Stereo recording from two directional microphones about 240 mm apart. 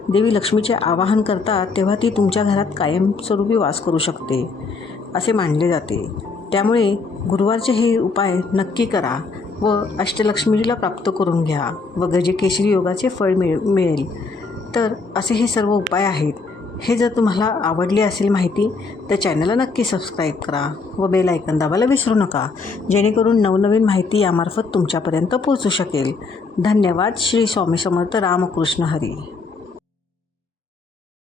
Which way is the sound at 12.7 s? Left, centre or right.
Centre.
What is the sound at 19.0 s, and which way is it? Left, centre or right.
A woman's voice, centre.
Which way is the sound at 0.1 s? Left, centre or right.
Left.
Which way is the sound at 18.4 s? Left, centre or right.
Left.